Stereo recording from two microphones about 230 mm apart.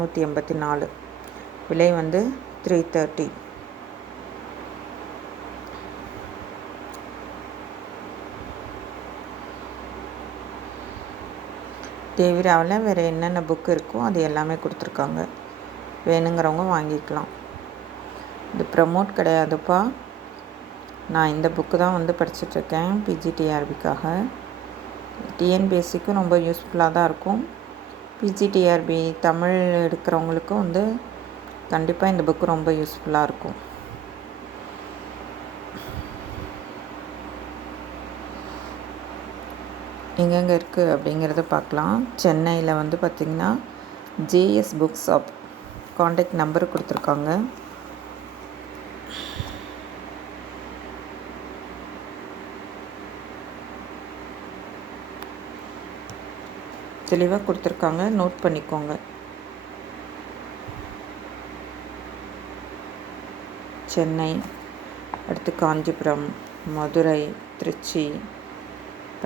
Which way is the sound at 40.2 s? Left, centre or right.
Centre.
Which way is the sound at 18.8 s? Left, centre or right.
Centre.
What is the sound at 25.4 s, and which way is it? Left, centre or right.
A woman's voice, centre.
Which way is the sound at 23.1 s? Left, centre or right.
Centre.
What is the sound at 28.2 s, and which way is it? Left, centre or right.
A woman's voice, centre.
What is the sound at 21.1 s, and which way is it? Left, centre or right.
A woman's voice, centre.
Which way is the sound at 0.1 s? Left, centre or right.
Centre.